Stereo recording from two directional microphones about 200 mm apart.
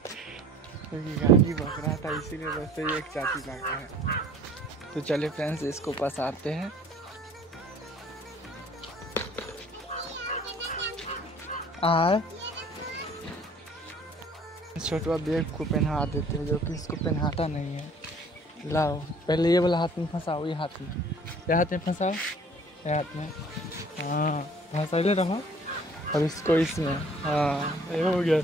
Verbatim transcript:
क्योंकि गाड़ी भग रहा था इसीलिए दोस्तों ये एक चाची लगा है। तो चलिए फ्रेंड्स इसको पसारते हैं। आ छोटवा बैग को पहना देते हैं जो कि इसको पहनाता नहीं है। लाओ पहले ये वाला हाथ में फंसाओ, ये हाथ में, ये हाथ में फंसाओ, ये हाथ में, हाँ फंसा ले रहो और इसको इसमें, हाँ ये हो गया।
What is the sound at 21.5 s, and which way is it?
Speech, 40° left (ahead or behind).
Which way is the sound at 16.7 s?
15° left (ahead or behind).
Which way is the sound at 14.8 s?
5° right (ahead or behind).